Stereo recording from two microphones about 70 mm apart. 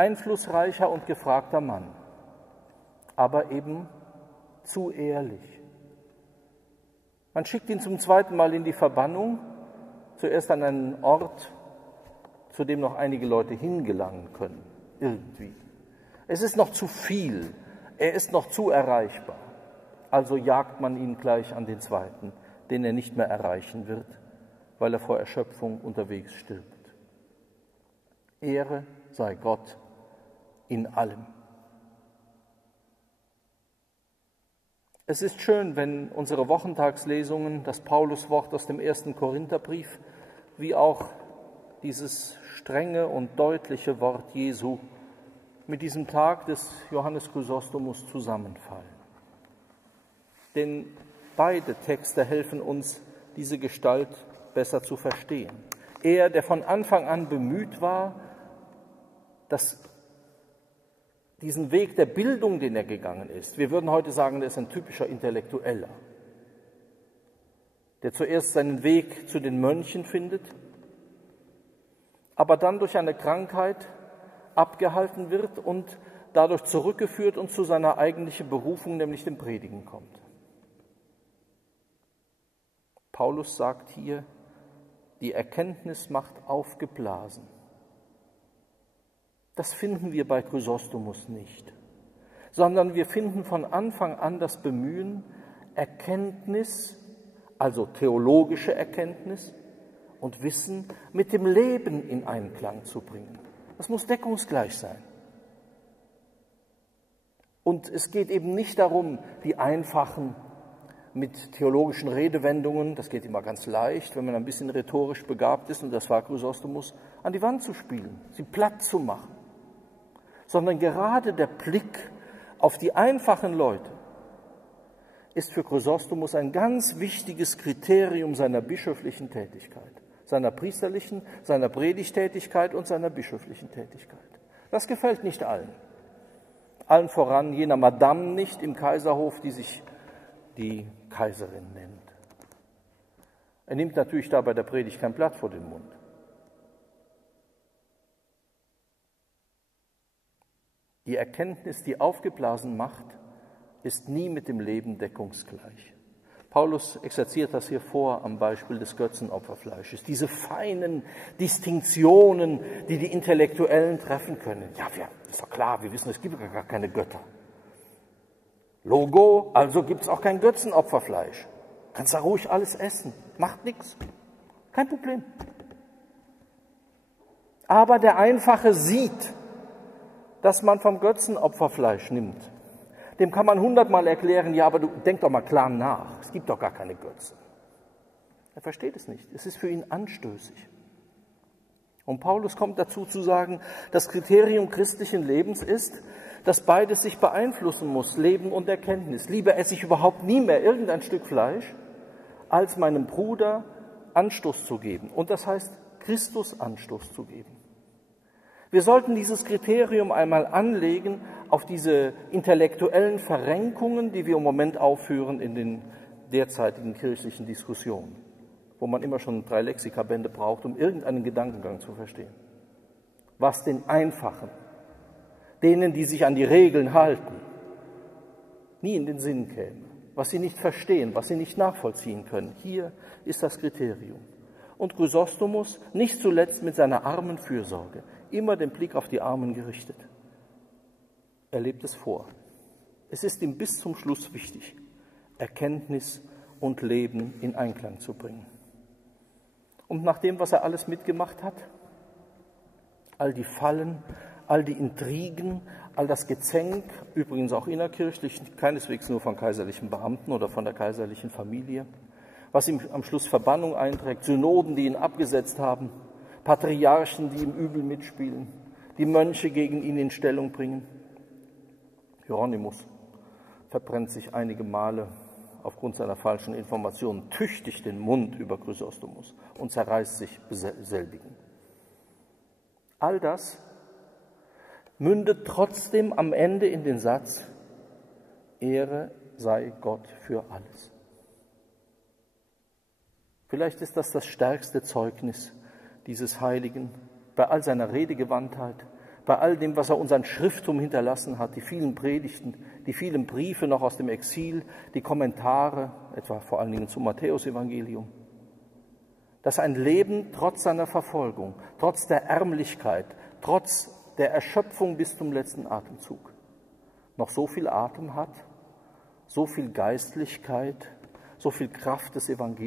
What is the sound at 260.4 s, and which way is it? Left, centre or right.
Speech, right.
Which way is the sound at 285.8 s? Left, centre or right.
Centre.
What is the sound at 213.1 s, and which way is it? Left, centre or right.
A man's voice, right.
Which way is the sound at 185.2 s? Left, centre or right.
Right.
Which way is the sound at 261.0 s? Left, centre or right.
Right.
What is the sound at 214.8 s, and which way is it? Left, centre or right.
A man's voice, right.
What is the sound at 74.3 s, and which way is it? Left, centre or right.
A man's voice, right.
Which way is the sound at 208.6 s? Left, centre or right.
Right.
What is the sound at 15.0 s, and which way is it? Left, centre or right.
A man's voice, right.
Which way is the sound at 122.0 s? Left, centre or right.
Right.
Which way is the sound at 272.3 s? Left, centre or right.
Right.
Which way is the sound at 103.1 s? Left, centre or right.
Right.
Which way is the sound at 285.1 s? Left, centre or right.
Right.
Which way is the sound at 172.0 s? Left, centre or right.
Right.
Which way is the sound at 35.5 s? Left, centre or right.
Right.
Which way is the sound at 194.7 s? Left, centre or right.
Right.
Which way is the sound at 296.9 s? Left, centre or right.
Right.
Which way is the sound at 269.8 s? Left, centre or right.
Right.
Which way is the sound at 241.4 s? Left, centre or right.
Right.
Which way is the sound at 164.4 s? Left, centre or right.
Right.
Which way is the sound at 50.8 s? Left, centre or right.
Right.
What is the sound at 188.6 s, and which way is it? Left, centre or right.
A man's voice, right.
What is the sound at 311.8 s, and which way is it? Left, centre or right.
Speech, right.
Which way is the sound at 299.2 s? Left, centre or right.
Right.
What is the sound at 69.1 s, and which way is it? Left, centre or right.
Speech, right.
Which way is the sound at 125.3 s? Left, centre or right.
Right.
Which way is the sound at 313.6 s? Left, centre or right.
Right.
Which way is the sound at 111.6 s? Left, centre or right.
Right.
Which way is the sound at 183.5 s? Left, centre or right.
Right.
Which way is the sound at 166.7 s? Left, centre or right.
Right.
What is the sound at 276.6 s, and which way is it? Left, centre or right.
Speech, right.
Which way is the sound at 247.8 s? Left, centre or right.
Right.